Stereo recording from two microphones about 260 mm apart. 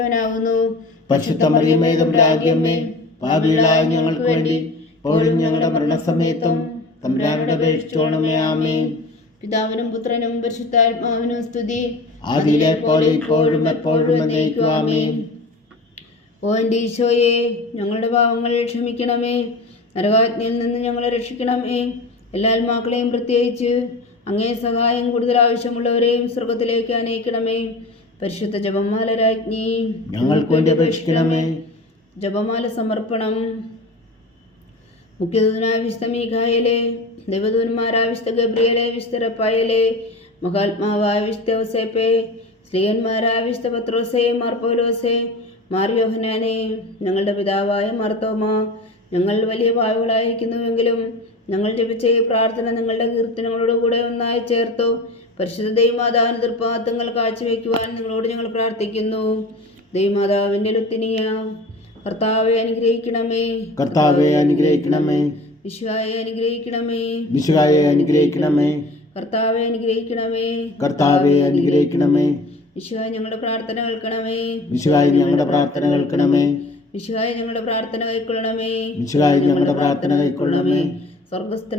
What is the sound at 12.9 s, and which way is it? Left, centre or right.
Speech, centre.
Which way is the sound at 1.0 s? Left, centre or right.
Centre.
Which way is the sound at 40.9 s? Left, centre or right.
Left.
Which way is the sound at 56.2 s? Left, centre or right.
Left.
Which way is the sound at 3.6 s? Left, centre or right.
Left.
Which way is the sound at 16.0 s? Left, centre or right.
Left.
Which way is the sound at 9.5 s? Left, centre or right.
Left.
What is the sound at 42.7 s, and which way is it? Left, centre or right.
Speech, left.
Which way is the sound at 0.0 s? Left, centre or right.
Left.